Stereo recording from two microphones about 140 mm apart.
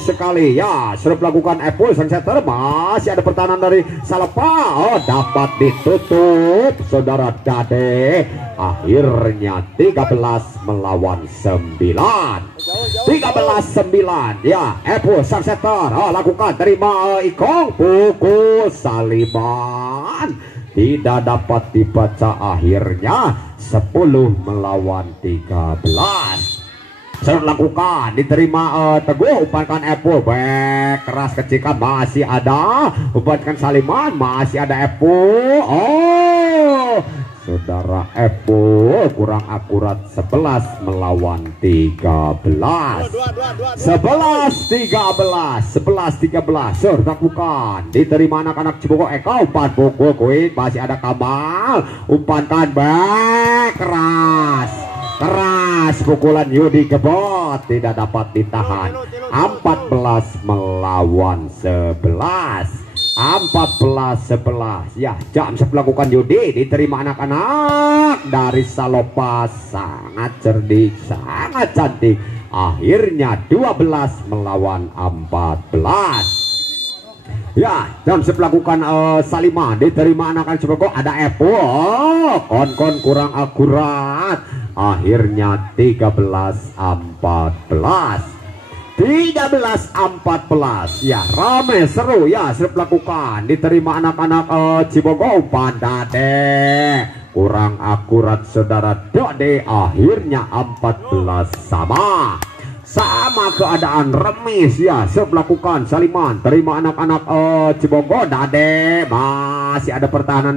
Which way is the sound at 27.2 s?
20° left (ahead or behind).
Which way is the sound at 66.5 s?
10° left (ahead or behind).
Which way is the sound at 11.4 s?
10° left (ahead or behind).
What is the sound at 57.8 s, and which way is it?
Speech, 5° left (ahead or behind).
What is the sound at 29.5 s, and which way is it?
Speech, 10° left (ahead or behind).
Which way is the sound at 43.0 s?
55° left (ahead or behind).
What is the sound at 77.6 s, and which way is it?
Speech, 10° left (ahead or behind).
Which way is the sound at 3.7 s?
10° left (ahead or behind).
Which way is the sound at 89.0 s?
5° left (ahead or behind).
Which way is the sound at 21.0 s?
10° left (ahead or behind).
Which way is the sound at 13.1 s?
10° left (ahead or behind).